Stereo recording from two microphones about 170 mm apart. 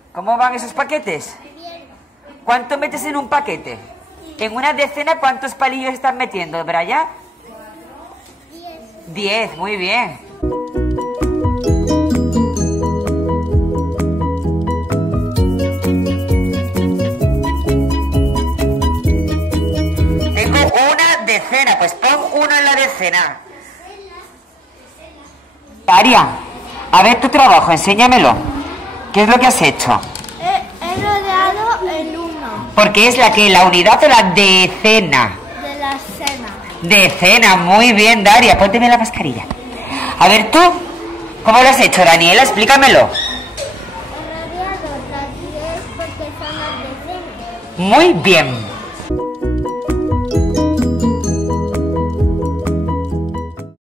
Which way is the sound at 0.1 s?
5° left (ahead or behind).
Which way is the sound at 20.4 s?
65° right (ahead or behind).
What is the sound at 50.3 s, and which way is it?
Music, centre (ahead or behind).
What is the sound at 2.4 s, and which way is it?
A woman's voice, centre (ahead or behind).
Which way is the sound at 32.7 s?
5° left (ahead or behind).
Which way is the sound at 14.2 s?
5° left (ahead or behind).